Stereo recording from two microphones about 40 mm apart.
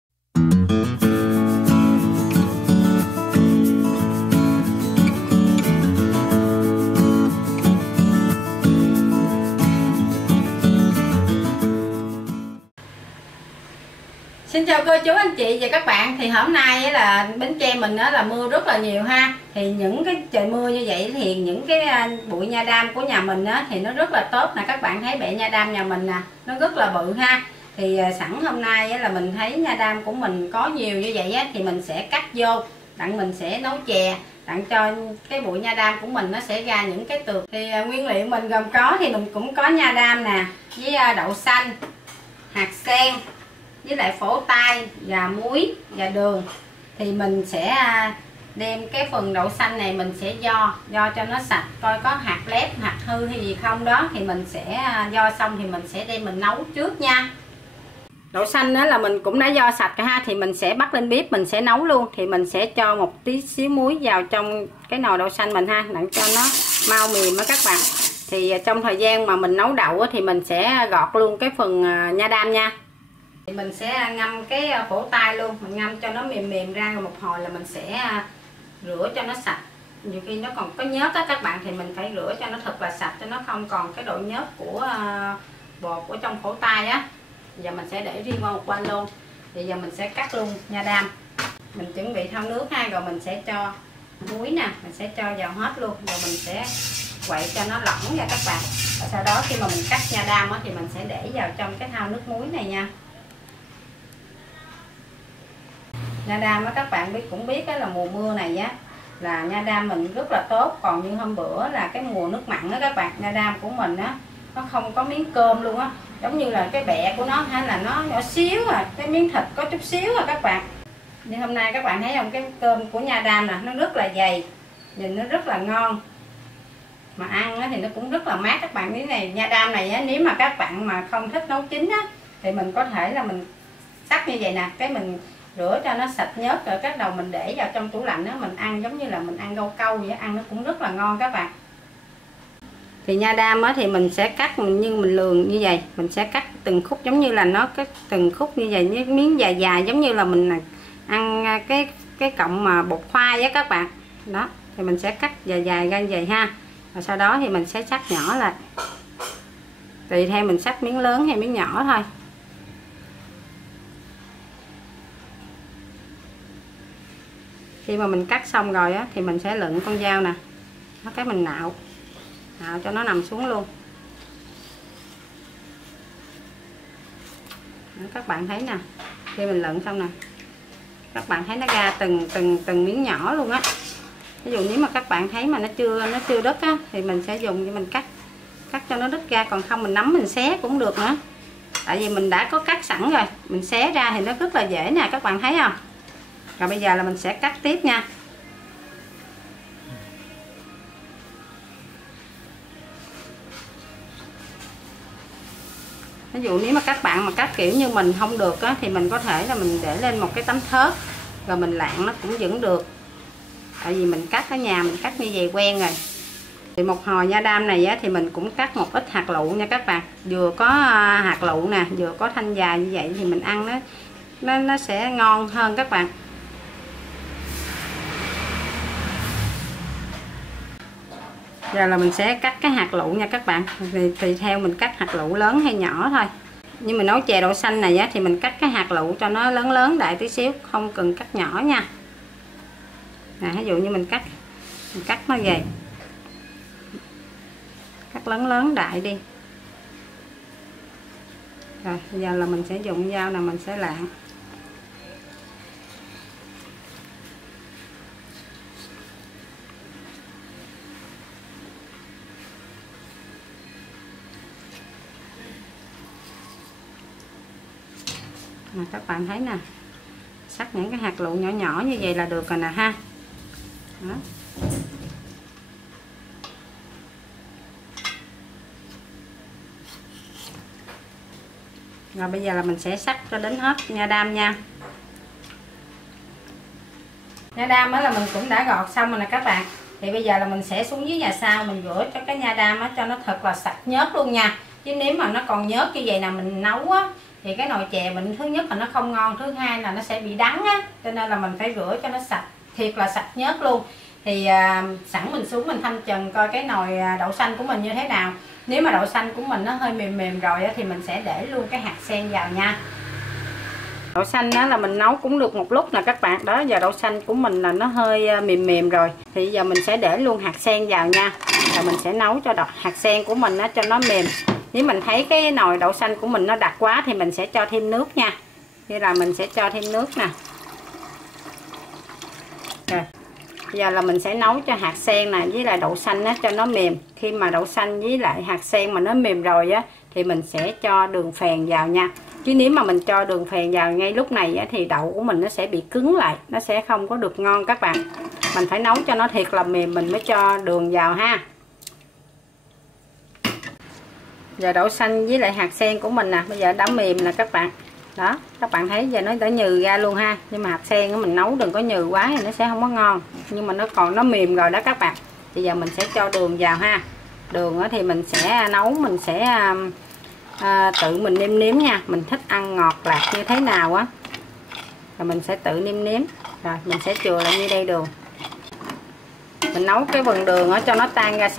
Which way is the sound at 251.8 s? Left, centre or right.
Centre.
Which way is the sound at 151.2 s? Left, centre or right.
Centre.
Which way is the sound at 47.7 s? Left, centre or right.
Centre.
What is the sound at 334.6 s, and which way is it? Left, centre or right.
A woman's voice, left.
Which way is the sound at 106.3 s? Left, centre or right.
Centre.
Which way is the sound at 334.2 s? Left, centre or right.
Left.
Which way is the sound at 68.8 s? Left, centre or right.
Left.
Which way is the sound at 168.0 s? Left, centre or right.
Centre.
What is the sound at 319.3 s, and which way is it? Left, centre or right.
A woman's voice, left.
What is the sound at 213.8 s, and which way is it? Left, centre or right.
Speech, centre.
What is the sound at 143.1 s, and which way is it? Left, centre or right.
A woman's voice, right.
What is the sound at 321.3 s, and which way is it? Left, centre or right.
Mechanisms, centre.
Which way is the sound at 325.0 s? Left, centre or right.
Left.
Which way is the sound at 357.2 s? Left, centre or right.
Centre.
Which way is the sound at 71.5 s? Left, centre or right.
Left.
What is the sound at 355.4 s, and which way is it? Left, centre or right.
Speech, left.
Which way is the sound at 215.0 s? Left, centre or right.
Centre.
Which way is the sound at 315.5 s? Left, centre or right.
Left.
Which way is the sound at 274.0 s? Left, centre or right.
Left.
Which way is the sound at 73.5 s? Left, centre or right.
Centre.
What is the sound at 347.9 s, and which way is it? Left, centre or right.
Dishes, centre.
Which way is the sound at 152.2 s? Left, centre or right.
Centre.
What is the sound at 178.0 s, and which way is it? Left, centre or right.
A woman's voice, centre.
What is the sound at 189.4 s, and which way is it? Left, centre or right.
Speech, centre.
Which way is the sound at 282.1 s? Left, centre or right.
Centre.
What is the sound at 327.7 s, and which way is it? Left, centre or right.
A woman's voice, left.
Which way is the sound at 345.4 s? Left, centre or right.
Left.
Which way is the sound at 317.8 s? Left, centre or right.
Left.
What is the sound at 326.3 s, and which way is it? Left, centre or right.
Speech, left.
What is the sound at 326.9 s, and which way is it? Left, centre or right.
A woman's voice, left.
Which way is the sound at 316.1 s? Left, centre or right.
Centre.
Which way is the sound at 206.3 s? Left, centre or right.
Centre.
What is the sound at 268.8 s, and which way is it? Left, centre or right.
A woman's voice, centre.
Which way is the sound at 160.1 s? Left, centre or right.
Right.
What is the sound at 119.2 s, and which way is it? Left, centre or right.
A woman's voice, centre.